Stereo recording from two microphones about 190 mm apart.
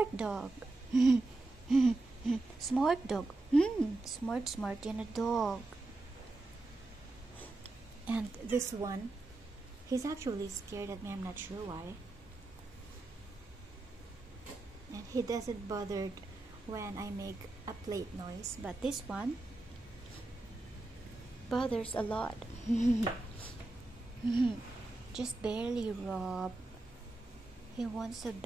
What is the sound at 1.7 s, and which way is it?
A woman's voice, centre (ahead or behind).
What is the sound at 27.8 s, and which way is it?
A woman's voice, centre (ahead or behind).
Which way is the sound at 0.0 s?
5° right (ahead or behind).